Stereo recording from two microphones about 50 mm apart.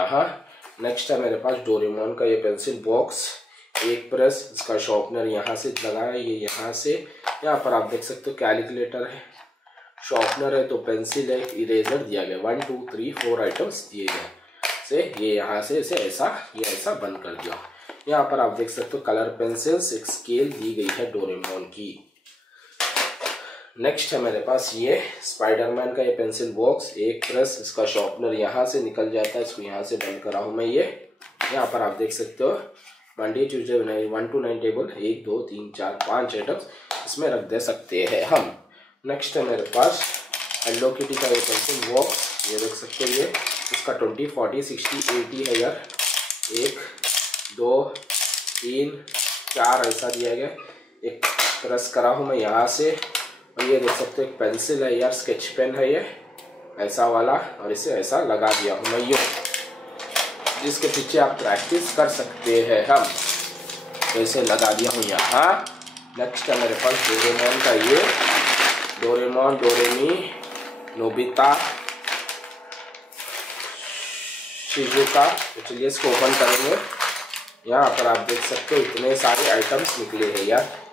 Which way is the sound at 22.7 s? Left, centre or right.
Centre.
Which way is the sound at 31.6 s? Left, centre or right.
Left.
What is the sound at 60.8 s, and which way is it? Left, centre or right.
Speech, centre.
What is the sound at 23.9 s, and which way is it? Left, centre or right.
Speech, centre.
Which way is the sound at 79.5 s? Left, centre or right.
Left.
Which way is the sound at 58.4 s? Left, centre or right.
Centre.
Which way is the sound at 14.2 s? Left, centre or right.
Centre.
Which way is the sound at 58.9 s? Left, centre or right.
Centre.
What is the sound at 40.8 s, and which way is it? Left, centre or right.
Speech, centre.